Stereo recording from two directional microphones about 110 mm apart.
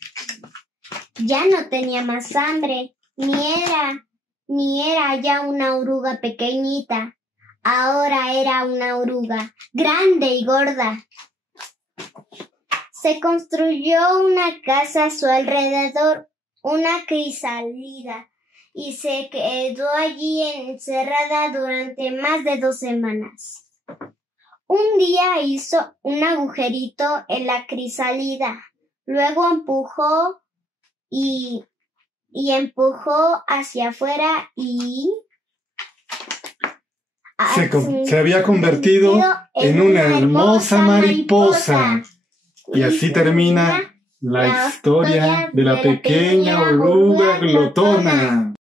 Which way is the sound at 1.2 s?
30° right (ahead or behind).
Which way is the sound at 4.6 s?
30° right (ahead or behind).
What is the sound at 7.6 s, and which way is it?
A child's voice, 20° right (ahead or behind).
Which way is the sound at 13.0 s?
25° right (ahead or behind).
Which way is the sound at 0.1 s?
30° left (ahead or behind).